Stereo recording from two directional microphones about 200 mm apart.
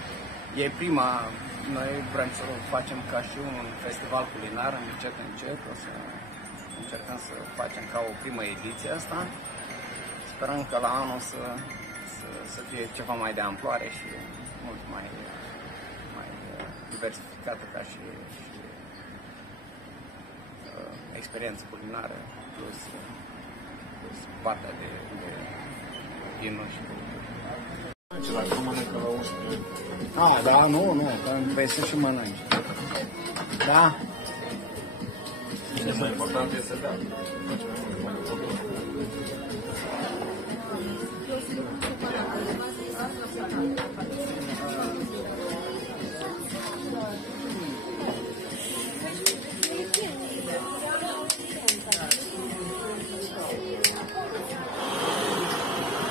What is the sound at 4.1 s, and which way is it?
Speech, 15° right (ahead or behind).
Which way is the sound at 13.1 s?
15° right (ahead or behind).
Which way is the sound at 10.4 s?
15° right (ahead or behind).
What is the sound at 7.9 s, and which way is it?
Speech, 15° right (ahead or behind).